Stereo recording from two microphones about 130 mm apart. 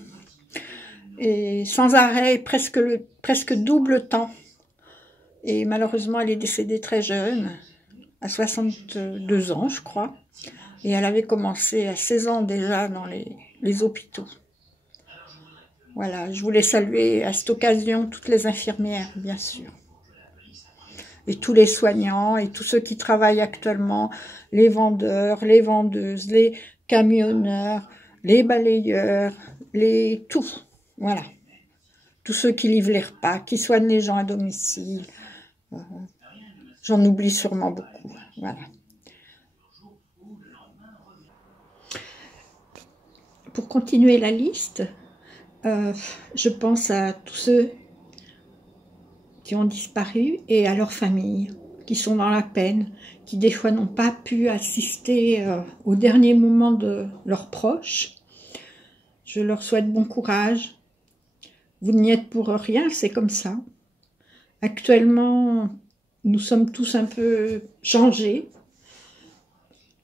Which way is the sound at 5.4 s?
15° left (ahead or behind).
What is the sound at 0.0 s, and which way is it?
Speech, 15° left (ahead or behind).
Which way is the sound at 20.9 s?
20° left (ahead or behind).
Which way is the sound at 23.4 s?
20° left (ahead or behind).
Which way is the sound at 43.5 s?
15° left (ahead or behind).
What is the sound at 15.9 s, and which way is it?
Speech, 15° left (ahead or behind).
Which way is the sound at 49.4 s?
10° left (ahead or behind).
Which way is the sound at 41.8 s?
5° left (ahead or behind).